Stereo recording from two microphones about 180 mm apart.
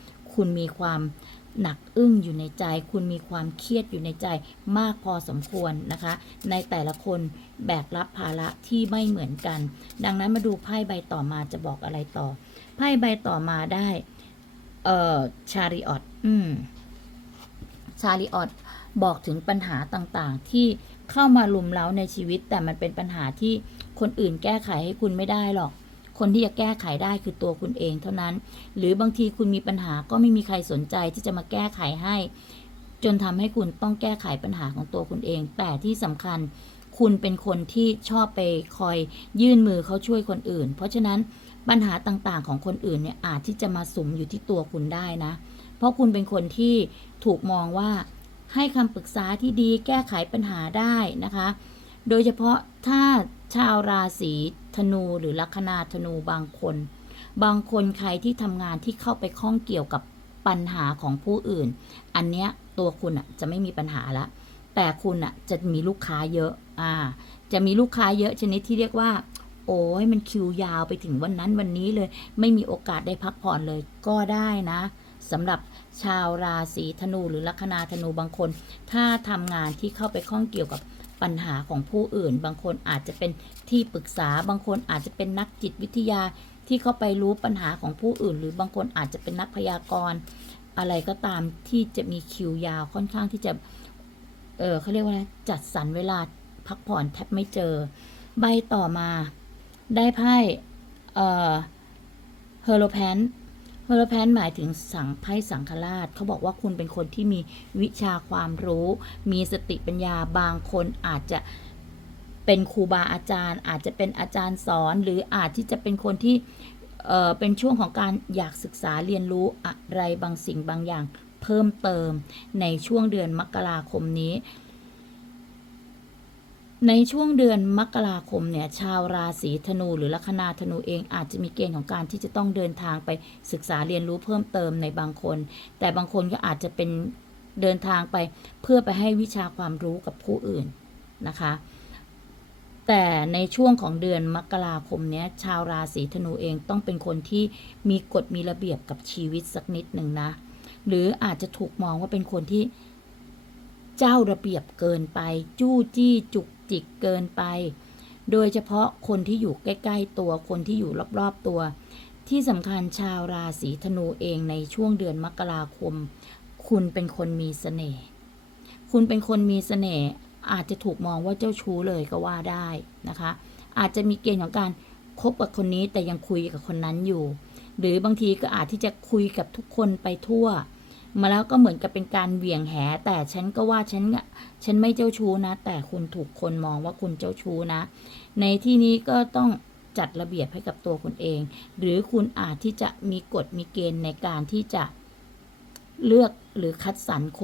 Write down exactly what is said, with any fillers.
คุณมีความหนักอึ้งอยู่ในใจคุณมีความเครียดอยู่ในใจมากพอสมควรนะคะในแต่ละคนแบกรับภาระที่ไม่เหมือนกันดังนั้นมาดูไพ่ใบต่อมาจะบอกอะไรต่อไพ่ใบต่อมาได้เอ่อชาริออตอืมชาริออตบอกถึงปัญหาต่างๆที่เข้ามาลุมเล้าในชีวิตแต่มันเป็นปัญหาที่คนอื่นแก้ไขให้คุณไม่ได้หรอกคนที่จะแก้ไขได้คือตัวคุณเองเท่านั้นหรือบางทีคุณมีปัญหาก็ไม่มีใครสนใจที่จะมาแก้ไขให้จนทำให้คุณต้องแก้ไขปัญหาของตัวคุณเองแต่ที่สำคัญคุณเป็นคนที่ชอบไปคอยยื่นมือเขาช่วยคนอื่นเพราะฉะนั้นปัญหาต่างๆของคนอื่นเนี่ยอาจที่จะมาสุมอยู่ที่ตัวคุณได้นะเพราะคุณเป็นคนที่ถูกมองว่าให้คำปรึกษาที่ดีแก้ไขปัญหาได้นะคะโดยเฉพาะถ้าชาวราศีธนูหรือลัคนาธนูบางคนบางคนใครที่ทำงานที่เข้าไปข้องเกี่ยวกับปัญหาของผู้อื่นอันเนี้ยตัวคุณอ่ะจะไม่มีปัญหาละแต่คุณอ่ะจะมีลูกค้าเยอะอ่าจะมีลูกค้าเยอะชนิดที่เรียกว่าโอ้ยมันคิวยาวไปถึงวันนั้นวันนี้เลยไม่มีโอกาสได้พักผ่อนเลยก็ได้นะสำหรับชาวราศีธนูหรือลัคนาธนูบางคนถ้าทำงานที่เข้าไปข้องเกี่ยวกับปัญหาของผู้อื่นบางคนอาจจะเป็นที่ปรึกษาบางคนอาจจะเป็นนักจิตวิทยาที่เข้าไปรู้ปัญหาของผู้อื่นหรือบางคนอาจจะเป็นนักพยากรณ์อะไรก็ตามที่จะมีคิวยาวค่อนข้างที่จะเออเขาเรียกว่าจัดสรรเวลาพักผ่อนแทบไม่เจอใบต่อมาได้ไพ่เอ่อเฮโรแพนเฮโรแพนหมายถึงสังไพ่สังฆราชเขาบอกว่าคุณเป็นคนที่มีวิชาความรู้มีสติปัญญาบางคนอาจจะเป็นครูบาอาจารย์อาจจะเป็นอาจารย์สอนหรืออาจที่จะเป็นคนที่เอ่อเป็นช่วงของการอยากศึกษาเรียนรู้อะไรบางสิ่งบางอย่างเพิ่มเติมในช่วงเดือนมกราคมนี้ในช่วงเดือนมกราคมเนี่ยชาวราศีธนูหรือลัคนาธนูเองอาจจะมีเกณฑ์ของการที่จะต้องเดินทางไปศึกษาเรียนรู้เพิ่มเติมในบางคนแต่บางคนก็อาจจะเป็นเดินทางไปเพื่อไปให้วิชาความรู้กับผู้อื่นนะคะแต่ในช่วงของเดือนมกราคมเนี้ยชาวราศีธนูเองต้องเป็นคนที่มีกฎมีระเบียบกับชีวิตสักนิดหนึ่งนะหรืออาจจะถูกมองว่าเป็นคนที่เจ้าระเบียบเกินไปจู้จี้จุกจิกเกินไปโดยเฉพาะคนที่อยู่ใกล้ๆตัวคนที่อยู่รอบๆตัวที่สำคัญชาวราศีธนูเองในช่วงเดือนมกราคมคุณเป็นคนมีเสน่ห์คุณเป็นคนมีเสน่ห์อาจจะถูกมองว่าเจ้าชู้เลยก็ว่าได้นะคะอาจจะมีเกณฑ์ของการคบกับคนนี้แต่ยังคุยกับคนนั้นอยู่หรือบางทีก็อาจที่จะคุยกับทุกคนไปทั่วมาแล้วก็เหมือนกับเป็นการเหวี่ยงแหแต่ฉันก็ว่าฉันฉันไม่เจ้าชู้นะแต่คุณถูกคนมองว่าคุณเจ้าชู้นะในที่นี้ก็ต้องจัดระเบียบให้กับตัวคุณเองหรือคุณอาจที่จะมีกฎมีเกณฑ์ในการที่จะเลือกหรือคัดสรรคน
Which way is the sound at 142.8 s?
25° left (ahead or behind).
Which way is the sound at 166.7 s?
20° left (ahead or behind).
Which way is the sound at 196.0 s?
25° left (ahead or behind).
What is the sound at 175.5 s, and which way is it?
A woman's voice, 35° left (ahead or behind).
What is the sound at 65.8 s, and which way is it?
Speech, 25° left (ahead or behind).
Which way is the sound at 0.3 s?
25° left (ahead or behind).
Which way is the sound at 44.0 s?
30° left (ahead or behind).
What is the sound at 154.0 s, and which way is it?
A woman's voice, 35° left (ahead or behind).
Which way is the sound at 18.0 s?
20° left (ahead or behind).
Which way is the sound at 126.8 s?
30° left (ahead or behind).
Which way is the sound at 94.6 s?
35° left (ahead or behind).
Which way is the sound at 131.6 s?
30° left (ahead or behind).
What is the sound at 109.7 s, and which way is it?
Speech, 30° left (ahead or behind).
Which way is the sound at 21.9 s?
35° left (ahead or behind).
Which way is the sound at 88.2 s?
30° left (ahead or behind).